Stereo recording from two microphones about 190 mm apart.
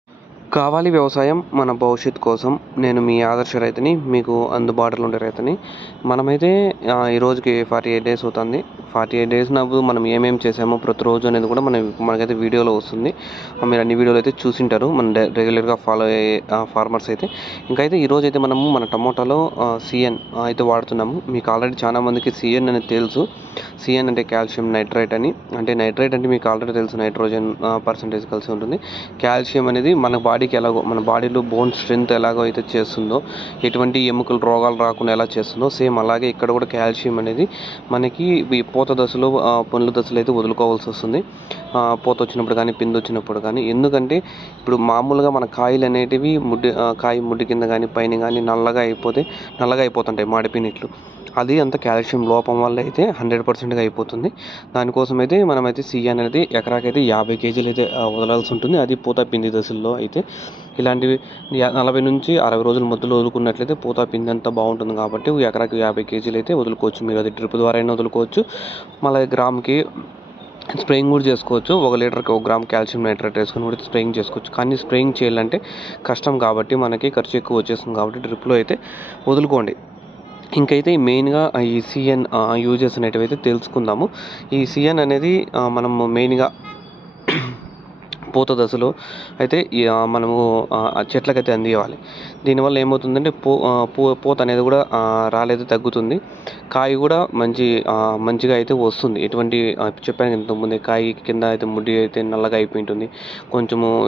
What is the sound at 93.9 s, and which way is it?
Speech, 5° left (ahead or behind).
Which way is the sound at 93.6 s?
25° left (ahead or behind).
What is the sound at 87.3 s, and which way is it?
Beatboxing, 10° left (ahead or behind).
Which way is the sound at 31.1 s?
10° left (ahead or behind).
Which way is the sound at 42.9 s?
25° left (ahead or behind).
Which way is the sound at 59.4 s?
15° left (ahead or behind).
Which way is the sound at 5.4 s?
25° left (ahead or behind).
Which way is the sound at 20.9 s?
20° left (ahead or behind).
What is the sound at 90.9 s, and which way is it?
Speech, 5° left (ahead or behind).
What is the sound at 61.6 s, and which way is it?
Speech, 25° left (ahead or behind).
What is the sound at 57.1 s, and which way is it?
Speech, 35° left (ahead or behind).